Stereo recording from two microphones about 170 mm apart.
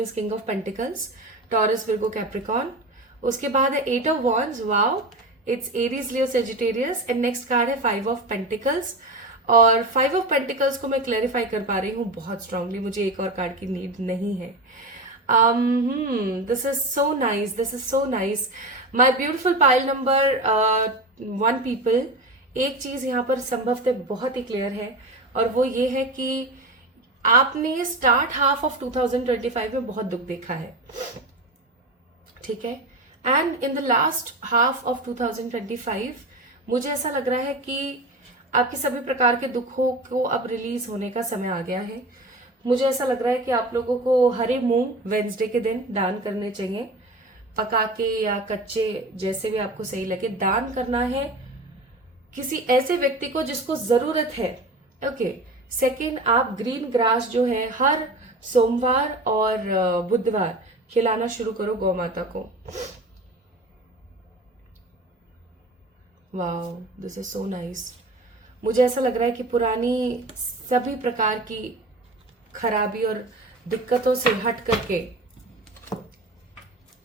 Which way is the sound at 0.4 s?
50° right (ahead or behind).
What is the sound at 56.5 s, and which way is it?
Speech, 25° right (ahead or behind).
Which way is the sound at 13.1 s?
45° right (ahead or behind).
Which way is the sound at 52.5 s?
55° right (ahead or behind).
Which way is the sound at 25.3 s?
50° right (ahead or behind).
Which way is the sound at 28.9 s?
30° right (ahead or behind).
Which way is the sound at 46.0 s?
25° right (ahead or behind).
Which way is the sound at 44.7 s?
55° right (ahead or behind).